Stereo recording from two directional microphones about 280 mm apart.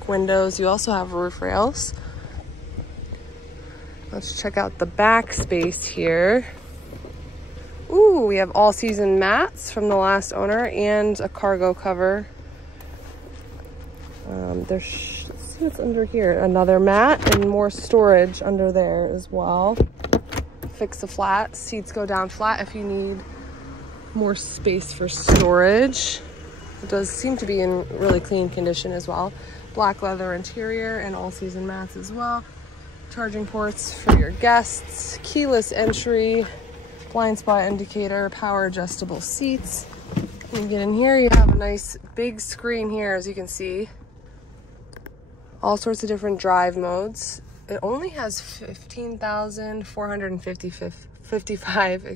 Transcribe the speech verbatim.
windows. You also have roof rails. Let's check out the back space here. Ooh, we have all season mats from the last owner and a cargo cover. Um, there's, let's see what's under here. Another mat and more storage under there as well. Fix the flat. Seats go down flat if you need more space for storage. It does seem to be in really clean condition as well. Black leather interior and all season mats as well. Charging ports for your guests, keyless entry, blind spot indicator, power adjustable seats. When you get in here, you have a nice big screen here, as you can see. All sorts of different drive modes. It only has fifteen thousand four hundred fifty-five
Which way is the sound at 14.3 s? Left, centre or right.
Centre.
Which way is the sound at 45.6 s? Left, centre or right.
Centre.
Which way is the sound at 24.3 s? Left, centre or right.
Centre.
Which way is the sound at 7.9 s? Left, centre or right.
Centre.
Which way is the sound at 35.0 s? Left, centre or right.
Centre.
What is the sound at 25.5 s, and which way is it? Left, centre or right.
A woman's voice, centre.